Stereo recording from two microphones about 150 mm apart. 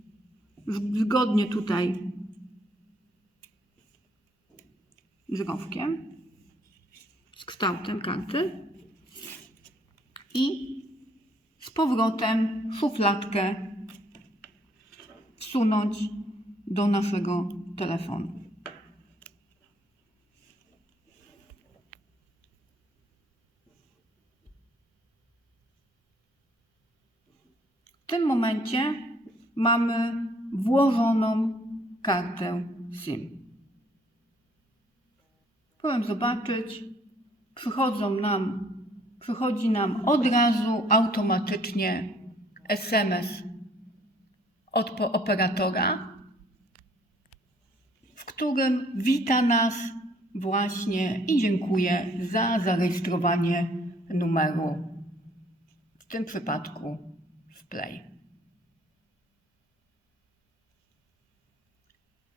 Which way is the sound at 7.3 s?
35° left (ahead or behind).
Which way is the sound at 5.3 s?
25° left (ahead or behind).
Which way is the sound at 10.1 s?
30° left (ahead or behind).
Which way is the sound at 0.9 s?
25° left (ahead or behind).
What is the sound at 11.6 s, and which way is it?
Speech, 30° left (ahead or behind).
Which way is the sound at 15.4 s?
45° left (ahead or behind).